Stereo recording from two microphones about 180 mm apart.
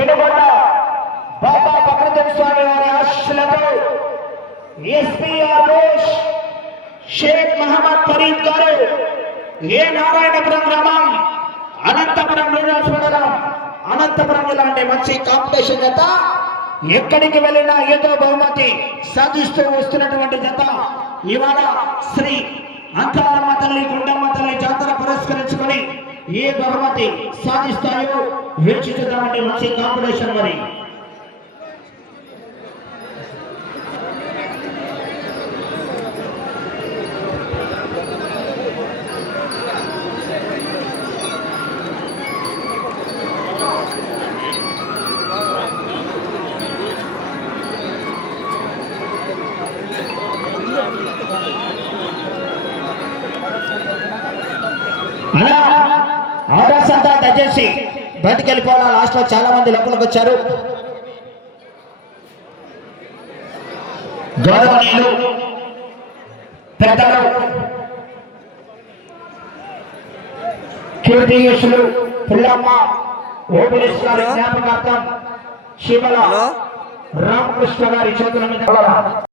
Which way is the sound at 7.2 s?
50° right (ahead or behind).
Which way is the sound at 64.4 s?
65° right (ahead or behind).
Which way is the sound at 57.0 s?
90° right.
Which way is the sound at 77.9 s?
40° right (ahead or behind).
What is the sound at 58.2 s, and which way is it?
A man's voice, 80° right.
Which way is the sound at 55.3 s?
80° right.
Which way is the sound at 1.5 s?
55° right (ahead or behind).